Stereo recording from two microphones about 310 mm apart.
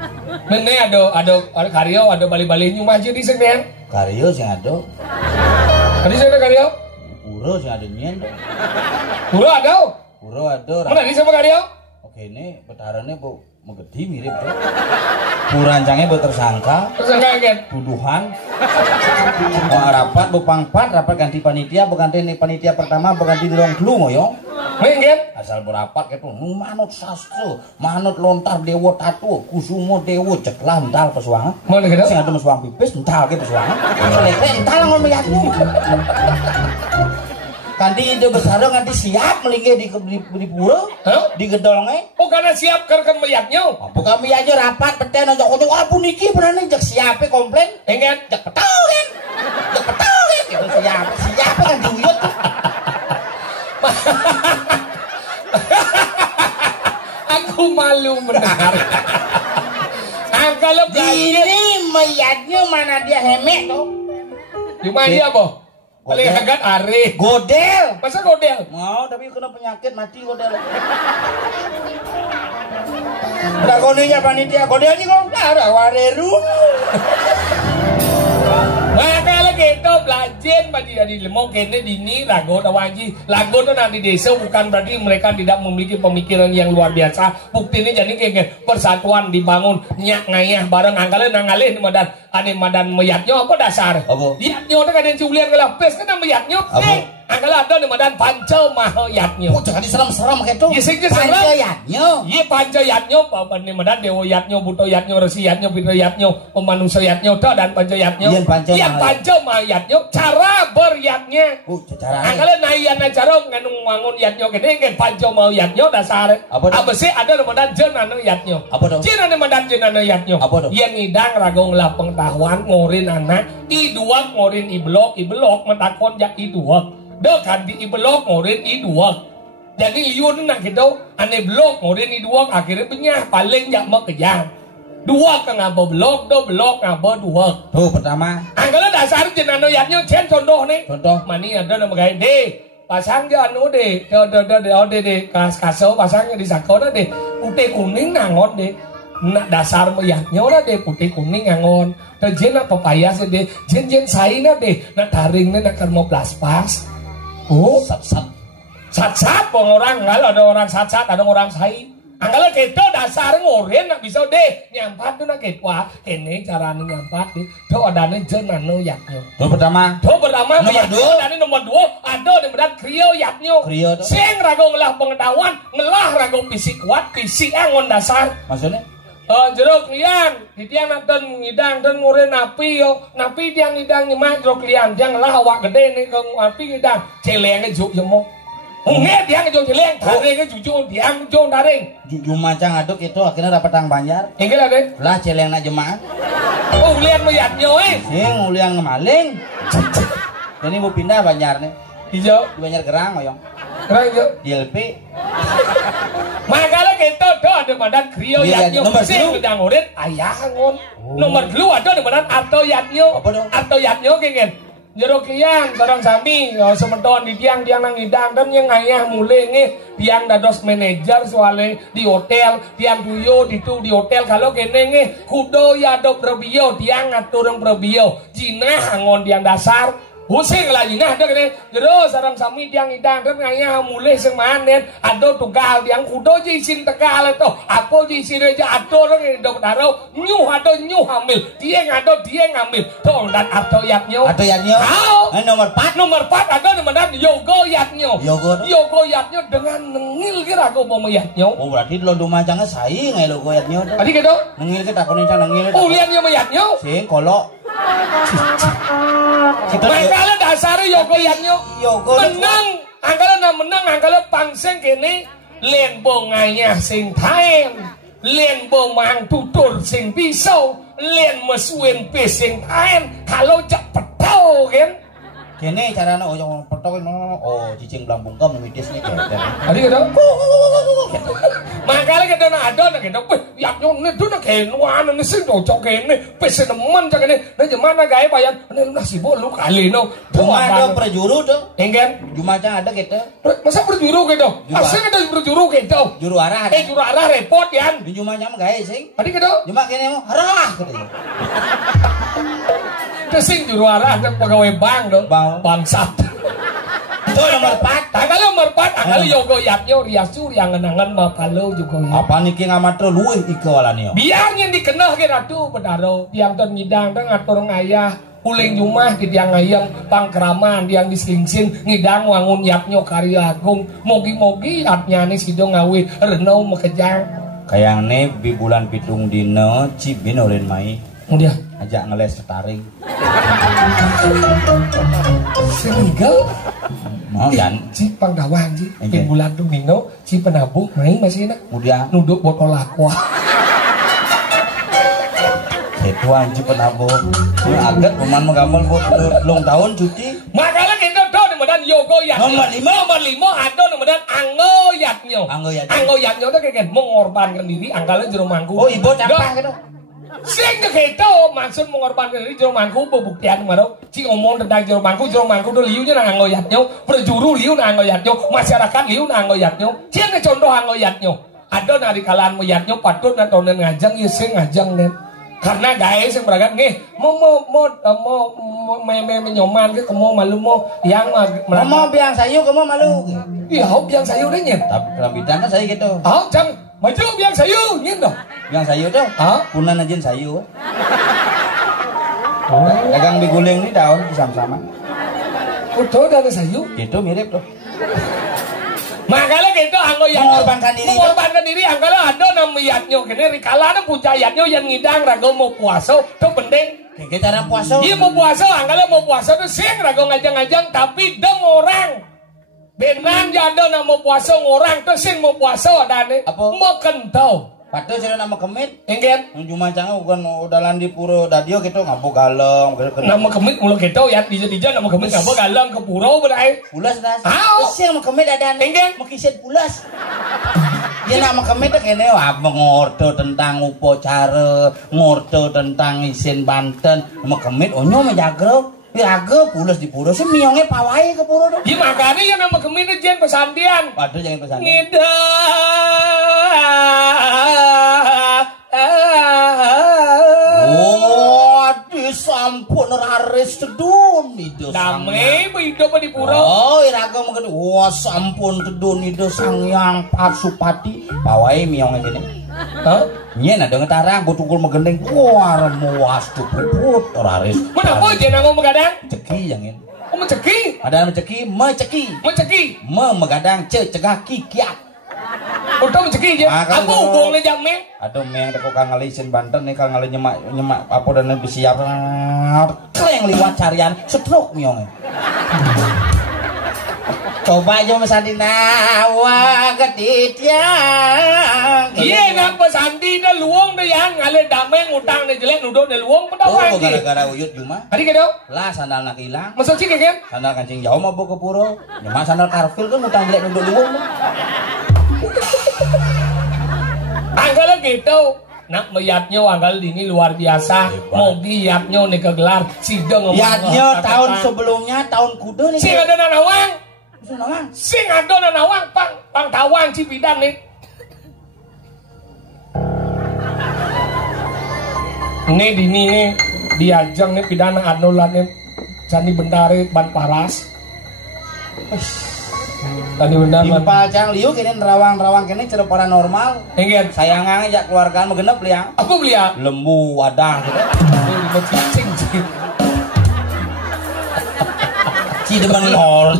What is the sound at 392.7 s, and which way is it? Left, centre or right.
A man's voice, centre.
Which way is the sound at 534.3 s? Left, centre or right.
Centre.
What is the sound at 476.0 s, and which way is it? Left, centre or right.
Speech, centre.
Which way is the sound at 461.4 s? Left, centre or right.
Centre.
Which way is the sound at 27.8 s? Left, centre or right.
Centre.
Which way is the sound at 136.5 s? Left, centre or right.
Centre.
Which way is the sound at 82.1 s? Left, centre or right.
Centre.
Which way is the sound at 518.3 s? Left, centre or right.
Centre.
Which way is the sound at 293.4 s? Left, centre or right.
Centre.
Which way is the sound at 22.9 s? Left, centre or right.
Centre.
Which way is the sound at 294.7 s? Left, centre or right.
Centre.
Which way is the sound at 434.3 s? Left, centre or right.
Centre.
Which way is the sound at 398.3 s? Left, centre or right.
Centre.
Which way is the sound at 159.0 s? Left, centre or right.
Centre.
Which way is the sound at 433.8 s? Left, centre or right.
Left.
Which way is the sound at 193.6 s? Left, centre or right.
Centre.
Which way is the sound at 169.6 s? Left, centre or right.
Centre.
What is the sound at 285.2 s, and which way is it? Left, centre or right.
Speech, centre.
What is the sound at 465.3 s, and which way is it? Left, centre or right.
Speech, centre.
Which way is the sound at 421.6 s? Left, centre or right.
Centre.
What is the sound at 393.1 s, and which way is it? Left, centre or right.
A man's voice, centre.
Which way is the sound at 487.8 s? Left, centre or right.
Centre.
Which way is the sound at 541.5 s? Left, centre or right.
Centre.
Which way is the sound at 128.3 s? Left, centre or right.
Centre.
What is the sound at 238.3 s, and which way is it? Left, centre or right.
Speech, centre.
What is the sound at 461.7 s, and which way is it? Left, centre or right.
Speech, centre.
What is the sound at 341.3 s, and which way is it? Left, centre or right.
Speech, centre.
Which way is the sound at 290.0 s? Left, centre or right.
Left.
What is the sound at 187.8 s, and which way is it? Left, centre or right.
Speech, left.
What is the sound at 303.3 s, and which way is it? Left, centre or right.
Speech, centre.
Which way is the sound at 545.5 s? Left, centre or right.
Centre.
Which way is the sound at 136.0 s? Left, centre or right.
Left.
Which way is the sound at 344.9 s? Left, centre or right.
Centre.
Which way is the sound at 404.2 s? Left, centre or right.
Centre.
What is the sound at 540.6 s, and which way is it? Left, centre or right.
Speech, centre.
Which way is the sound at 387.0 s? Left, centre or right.
Centre.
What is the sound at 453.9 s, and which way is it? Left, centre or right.
Speech, centre.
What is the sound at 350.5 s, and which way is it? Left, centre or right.
A man's voice, centre.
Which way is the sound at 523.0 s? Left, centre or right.
Centre.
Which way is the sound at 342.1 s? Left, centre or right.
Left.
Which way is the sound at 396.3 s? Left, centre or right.
Centre.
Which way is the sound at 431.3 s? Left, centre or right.
Centre.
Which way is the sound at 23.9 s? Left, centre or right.
Left.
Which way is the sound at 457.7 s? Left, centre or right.
Left.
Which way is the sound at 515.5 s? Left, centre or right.
Left.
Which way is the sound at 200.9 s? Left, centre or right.
Centre.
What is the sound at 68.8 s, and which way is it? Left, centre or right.
A man's voice, left.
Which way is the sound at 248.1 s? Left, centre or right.
Left.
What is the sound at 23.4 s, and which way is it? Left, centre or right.
A man's voice, centre.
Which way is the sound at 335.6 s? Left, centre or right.
Centre.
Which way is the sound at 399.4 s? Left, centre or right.
Centre.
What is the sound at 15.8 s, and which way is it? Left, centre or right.
A man's voice, centre.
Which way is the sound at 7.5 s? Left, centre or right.
Centre.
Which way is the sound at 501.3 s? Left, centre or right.
Left.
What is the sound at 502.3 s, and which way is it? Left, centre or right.
Speech, centre.